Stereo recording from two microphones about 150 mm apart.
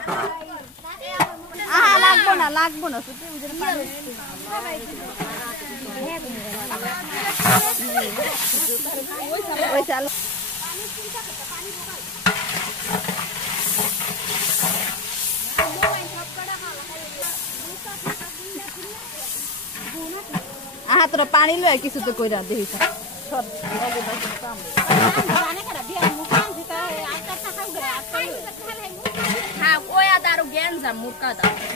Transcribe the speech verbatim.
আহা লাগবো না লাগবো না শুধু উজের পানি ওই চাল পানি চিন্তা করতে পানি ঢোকাল আহা তোরা পানি লয় কিছু তো কইরা দেখিস সব আগে বাকি কাম পানি খারাপ বিয়া মুখান দিতা আটটা টাকা গয়া আটটা হ্যাঁ ওয়া দারু জ্ঞান যা মুরকা দা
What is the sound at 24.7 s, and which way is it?
Speech, 35° left (ahead or behind).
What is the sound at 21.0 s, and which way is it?
Speech, 25° left (ahead or behind).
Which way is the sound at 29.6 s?
90° left.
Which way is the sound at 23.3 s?
15° left (ahead or behind).